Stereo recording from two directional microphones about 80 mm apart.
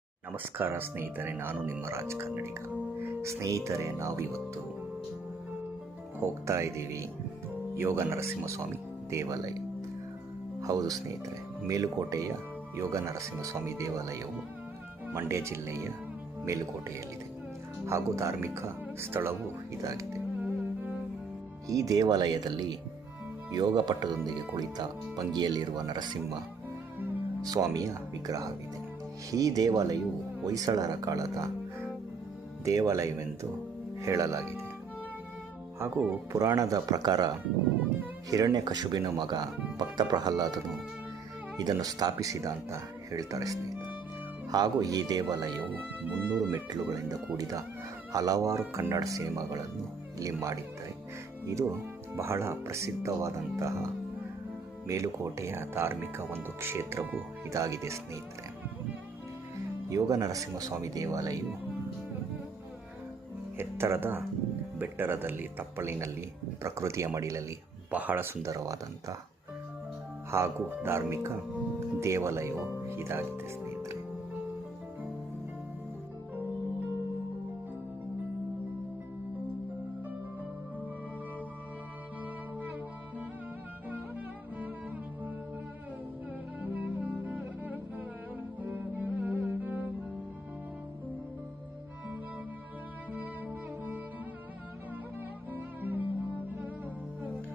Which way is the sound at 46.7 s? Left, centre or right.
Right.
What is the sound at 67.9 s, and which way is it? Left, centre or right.
Speech, right.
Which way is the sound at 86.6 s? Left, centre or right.
Centre.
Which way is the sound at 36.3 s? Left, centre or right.
Right.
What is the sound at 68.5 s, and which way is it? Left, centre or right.
Speech, right.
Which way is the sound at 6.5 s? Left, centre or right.
Right.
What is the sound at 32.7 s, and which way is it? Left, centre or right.
Speech, right.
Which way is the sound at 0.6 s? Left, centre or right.
Right.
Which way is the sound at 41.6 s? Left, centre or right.
Right.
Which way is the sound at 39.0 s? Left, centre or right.
Right.